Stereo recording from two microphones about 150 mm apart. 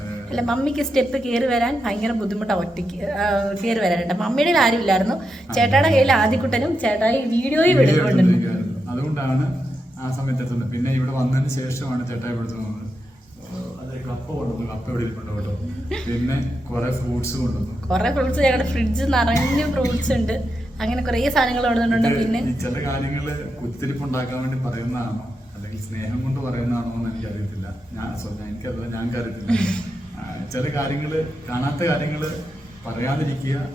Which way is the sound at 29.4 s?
5° left (ahead or behind).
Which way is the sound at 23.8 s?
20° left (ahead or behind).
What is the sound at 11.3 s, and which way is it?
A man's voice, 20° left (ahead or behind).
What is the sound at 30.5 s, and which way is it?
A man's voice, 20° left (ahead or behind).